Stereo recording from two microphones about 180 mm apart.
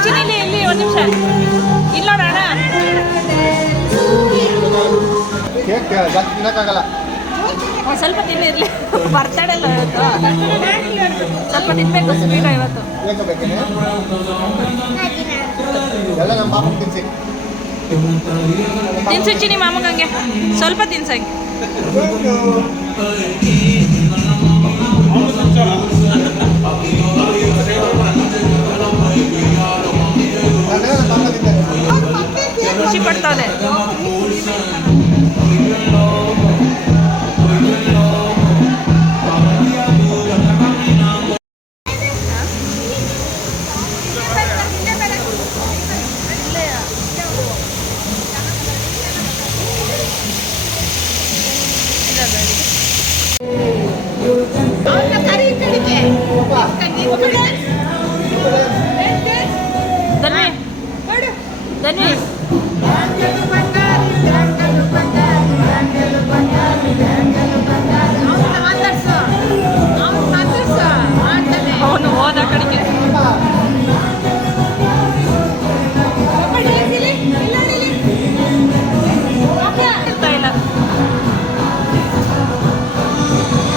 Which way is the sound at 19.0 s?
5° left (ahead or behind).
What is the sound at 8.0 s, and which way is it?
A woman's voice, 20° left (ahead or behind).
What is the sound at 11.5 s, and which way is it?
A woman's voice, 15° left (ahead or behind).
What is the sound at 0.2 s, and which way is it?
Music, centre (ahead or behind).